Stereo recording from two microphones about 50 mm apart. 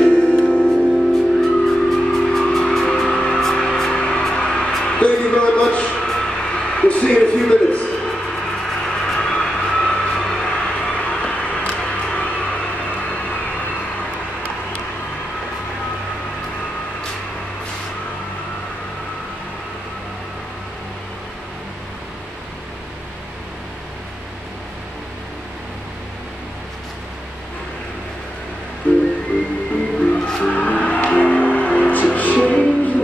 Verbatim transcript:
Thank you very much. We'll see you in a few minutes.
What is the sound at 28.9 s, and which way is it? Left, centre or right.
Music, left.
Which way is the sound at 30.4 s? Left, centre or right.
Left.